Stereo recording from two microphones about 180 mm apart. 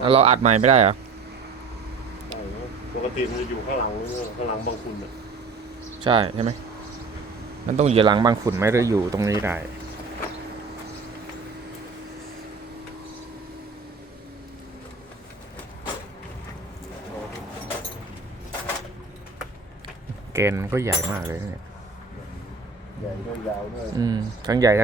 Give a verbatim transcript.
เราอัดใหม่ไม่ได้เหรอปกติมันจะอยู่ข้างหลังข้างหลังบางฝุ่นนะใช่ใช่ไหมมันต้องอยู่หลังบางฝุ่นไหมหรืออยู่ตรงนี้ได้เกณฑ์ก็ใหญ่มากเลยเนี่ยใหญ่ก็ยาวด้วยอืมทั้งใหญ่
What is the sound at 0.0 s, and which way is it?
Speech, 35° right (ahead or behind).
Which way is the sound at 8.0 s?
25° right (ahead or behind).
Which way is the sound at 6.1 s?
30° right (ahead or behind).